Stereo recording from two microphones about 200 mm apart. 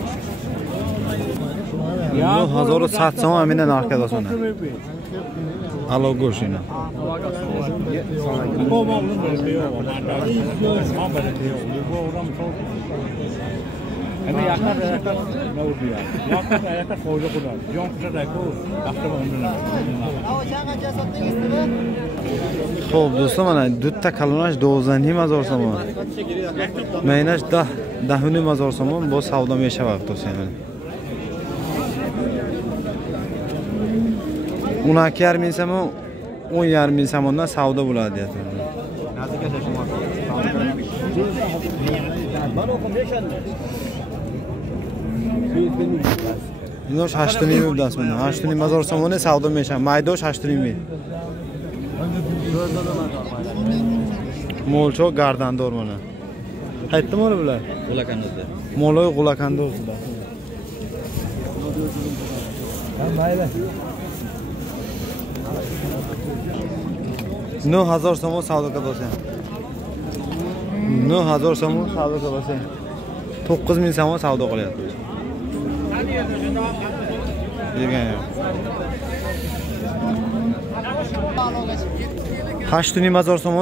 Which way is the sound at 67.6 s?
Centre (ahead or behind).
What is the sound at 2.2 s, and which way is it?
Speech, 5° right (ahead or behind).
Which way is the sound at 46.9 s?
20° left (ahead or behind).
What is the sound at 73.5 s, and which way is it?
Speech, 5° left (ahead or behind).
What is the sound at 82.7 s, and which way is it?
Speech, 5° left (ahead or behind).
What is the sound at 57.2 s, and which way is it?
A man's voice, 20° right (ahead or behind).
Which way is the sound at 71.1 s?
Centre (ahead or behind).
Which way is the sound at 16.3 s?
30° right (ahead or behind).